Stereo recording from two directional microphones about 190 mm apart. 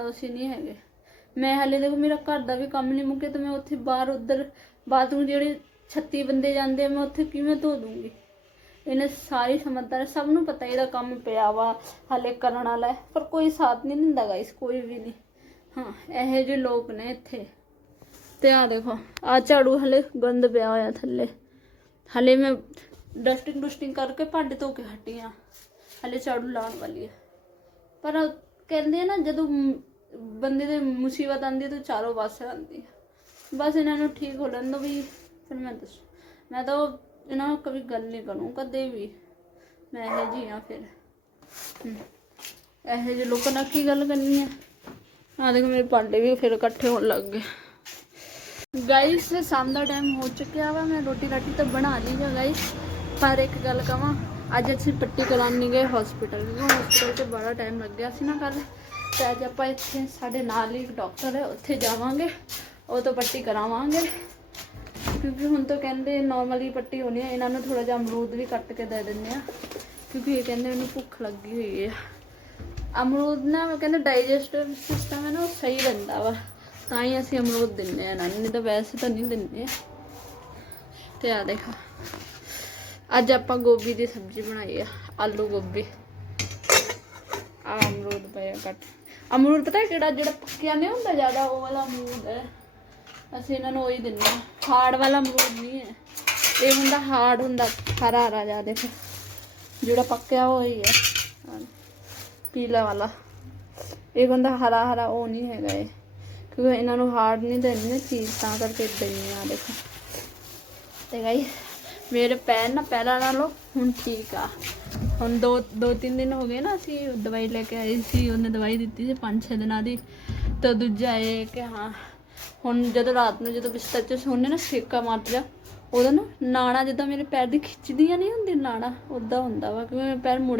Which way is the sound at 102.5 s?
15° right (ahead or behind).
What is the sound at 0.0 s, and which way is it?
A woman's voice, 5° right (ahead or behind).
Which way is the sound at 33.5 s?
5° right (ahead or behind).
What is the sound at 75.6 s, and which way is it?
Speech, 25° right (ahead or behind).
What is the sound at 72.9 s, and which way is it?
A woman's voice, 20° right (ahead or behind).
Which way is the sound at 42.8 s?
15° right (ahead or behind).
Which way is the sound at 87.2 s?
10° right (ahead or behind).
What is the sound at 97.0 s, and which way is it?
Speech, 20° right (ahead or behind).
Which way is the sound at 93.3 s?
25° right (ahead or behind).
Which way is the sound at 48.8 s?
25° right (ahead or behind).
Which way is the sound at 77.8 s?
20° right (ahead or behind).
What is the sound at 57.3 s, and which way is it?
Speech, 10° right (ahead or behind).